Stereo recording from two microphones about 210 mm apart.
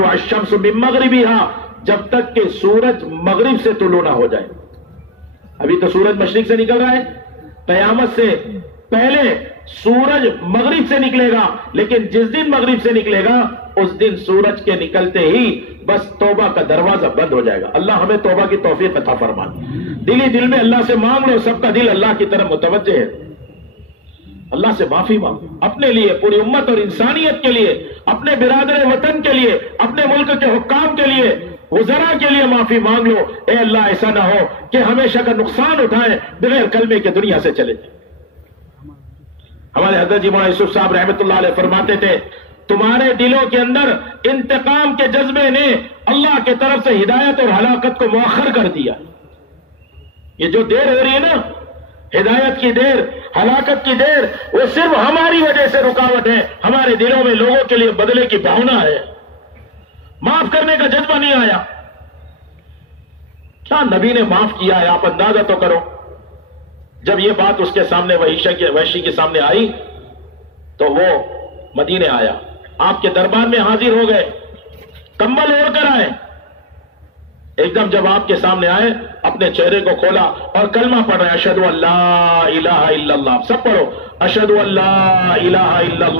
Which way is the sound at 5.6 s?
35° right (ahead or behind).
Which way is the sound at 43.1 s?
30° right (ahead or behind).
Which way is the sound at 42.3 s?
30° right (ahead or behind).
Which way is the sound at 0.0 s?
35° right (ahead or behind).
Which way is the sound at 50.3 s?
30° right (ahead or behind).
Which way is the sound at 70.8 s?
35° right (ahead or behind).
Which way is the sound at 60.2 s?
30° right (ahead or behind).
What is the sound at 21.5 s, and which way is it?
A man's voice, 30° right (ahead or behind).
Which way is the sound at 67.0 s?
30° right (ahead or behind).